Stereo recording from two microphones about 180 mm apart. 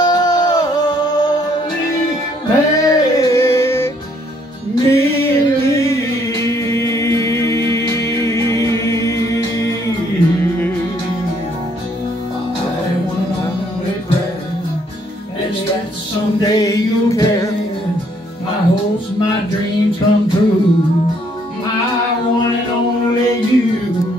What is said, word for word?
That someday you'll get my hopes, my dreams come true, my one and only you.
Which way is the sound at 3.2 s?
15° left (ahead or behind).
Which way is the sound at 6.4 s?
15° left (ahead or behind).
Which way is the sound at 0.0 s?
20° left (ahead or behind).